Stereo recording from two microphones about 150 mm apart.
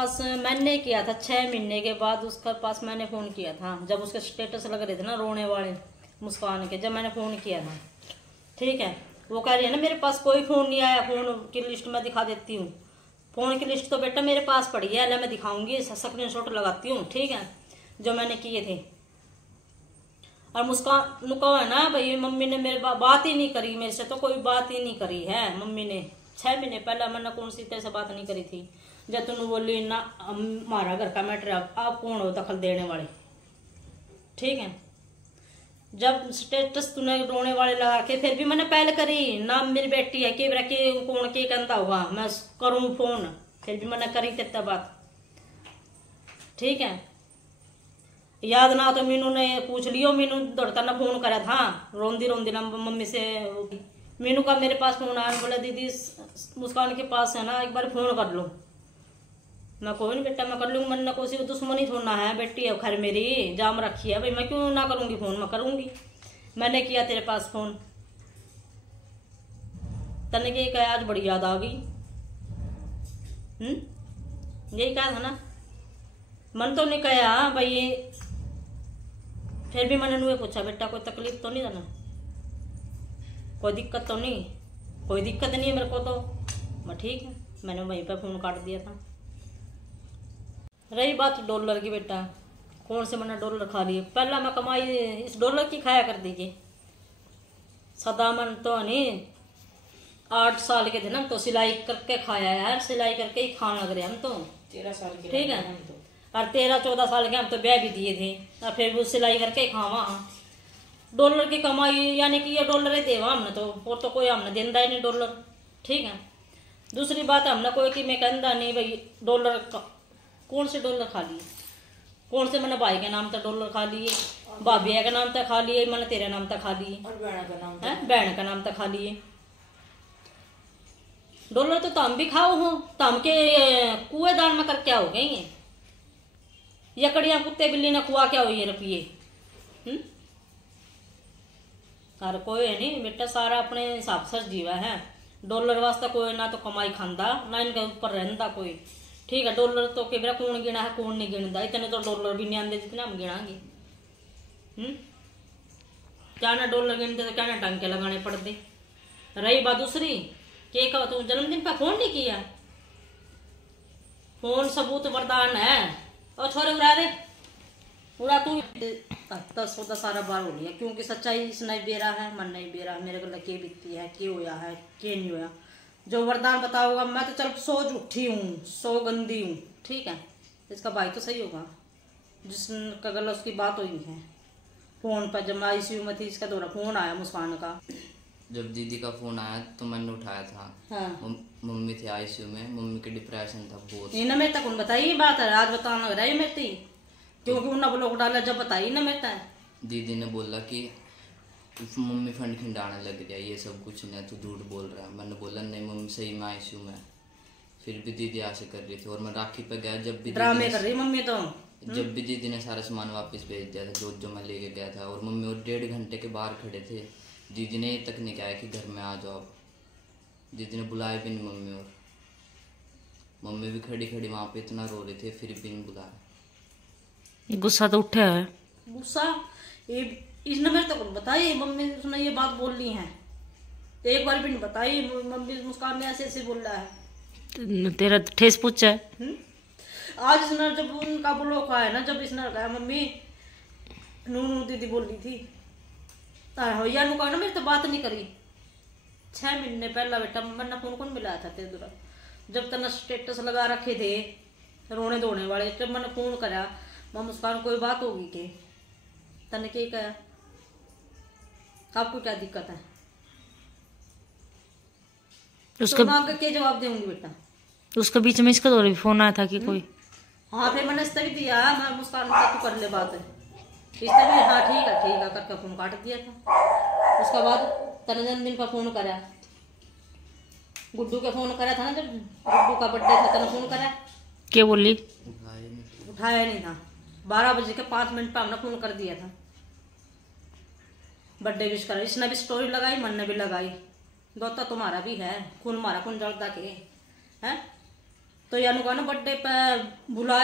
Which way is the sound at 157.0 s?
5° right (ahead or behind).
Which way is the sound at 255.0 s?
15° right (ahead or behind).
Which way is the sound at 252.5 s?
15° right (ahead or behind).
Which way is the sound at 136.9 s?
5° right (ahead or behind).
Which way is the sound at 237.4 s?
20° right (ahead or behind).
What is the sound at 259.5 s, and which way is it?
Speech, 20° right (ahead or behind).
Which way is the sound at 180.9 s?
25° right (ahead or behind).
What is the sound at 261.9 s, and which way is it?
A woman's voice, 15° right (ahead or behind).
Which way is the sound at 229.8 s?
20° right (ahead or behind).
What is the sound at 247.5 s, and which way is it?
A man's voice, 15° right (ahead or behind).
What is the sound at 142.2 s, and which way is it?
Speech, centre (ahead or behind).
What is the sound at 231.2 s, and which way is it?
A woman's voice, 20° right (ahead or behind).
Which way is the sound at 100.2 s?
5° right (ahead or behind).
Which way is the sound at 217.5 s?
45° right (ahead or behind).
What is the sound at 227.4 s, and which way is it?
A woman's voice, 20° right (ahead or behind).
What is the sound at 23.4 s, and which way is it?
Speech, 5° right (ahead or behind).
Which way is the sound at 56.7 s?
Centre (ahead or behind).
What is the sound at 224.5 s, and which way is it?
Speech, 45° right (ahead or behind).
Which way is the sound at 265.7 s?
20° right (ahead or behind).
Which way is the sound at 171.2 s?
20° right (ahead or behind).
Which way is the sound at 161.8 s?
5° right (ahead or behind).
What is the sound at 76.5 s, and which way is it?
A woman's voice, centre (ahead or behind).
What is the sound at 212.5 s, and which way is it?
Speech, 45° right (ahead or behind).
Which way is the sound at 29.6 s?
5° right (ahead or behind).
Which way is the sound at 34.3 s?
Centre (ahead or behind).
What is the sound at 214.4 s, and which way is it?
Speech, 45° right (ahead or behind).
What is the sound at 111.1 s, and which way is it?
A man's voice, centre (ahead or behind).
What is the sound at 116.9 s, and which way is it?
Speech, centre (ahead or behind).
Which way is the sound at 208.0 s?
45° right (ahead or behind).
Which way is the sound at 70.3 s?
Centre (ahead or behind).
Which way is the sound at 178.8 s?
20° right (ahead or behind).